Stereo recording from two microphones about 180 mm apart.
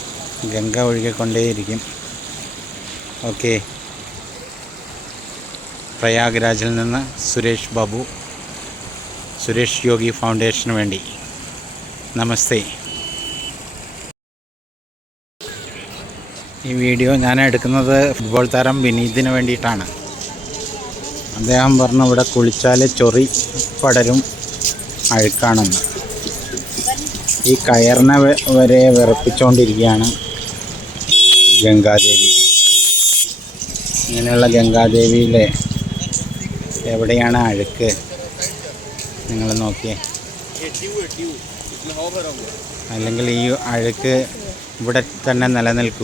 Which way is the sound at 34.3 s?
Centre (ahead or behind).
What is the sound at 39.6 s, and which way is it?
Speech, centre (ahead or behind).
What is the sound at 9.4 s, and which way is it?
Speech, centre (ahead or behind).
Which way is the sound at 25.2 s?
15° left (ahead or behind).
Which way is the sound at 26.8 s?
50° left (ahead or behind).